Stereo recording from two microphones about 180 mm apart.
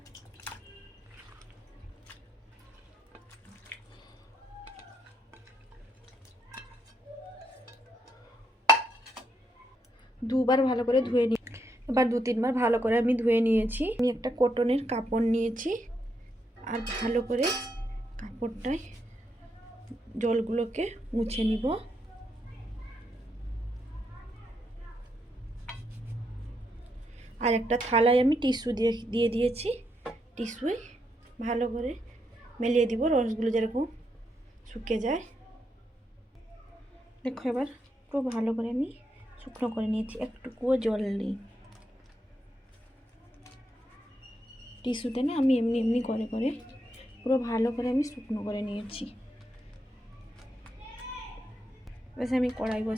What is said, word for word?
দুবার ভালো করে ধুয়ে নিই। এবার দু তিনবার ভালো করে আমি ধুয়ে নিয়েছি। আমি একটা কটনের কাপড় নিয়েছি আর ভালো করে কাপড়টায় জলগুলোকে মুছে নিব। আর একটা থালায় আমি টিস্যু দিয়ে দিয়ে দিয়েছি, টিস্যুই ভালো করে মেলিয়ে দিব, রসগুলো যেরকম শুকিয়ে যায়। দেখো এবার খুব ভালো করে আমি শুকনো করে নিয়েছি, একটুকুও জল নেই। টিস্যুতে না আমি এমনি এমনি করে করে পুরো ভালো করে আমি শুকনো করে নিয়েছি। বেশ আমি কড়াই বস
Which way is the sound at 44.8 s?
25° left (ahead or behind).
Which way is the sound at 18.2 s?
40° right (ahead or behind).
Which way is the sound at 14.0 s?
20° right (ahead or behind).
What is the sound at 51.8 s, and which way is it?
Speech, centre (ahead or behind).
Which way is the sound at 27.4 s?
40° right (ahead or behind).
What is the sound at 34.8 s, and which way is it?
Speech, 45° right (ahead or behind).